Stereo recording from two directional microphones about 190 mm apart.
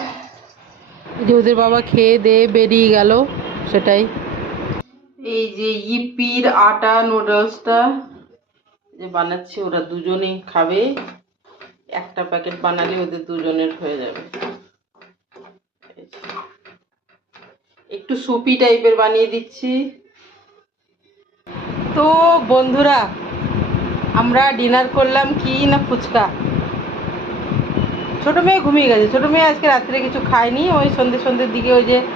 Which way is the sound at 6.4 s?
10° right (ahead or behind).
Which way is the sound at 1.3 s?
45° right (ahead or behind).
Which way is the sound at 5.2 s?
5° right (ahead or behind).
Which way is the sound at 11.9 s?
30° right (ahead or behind).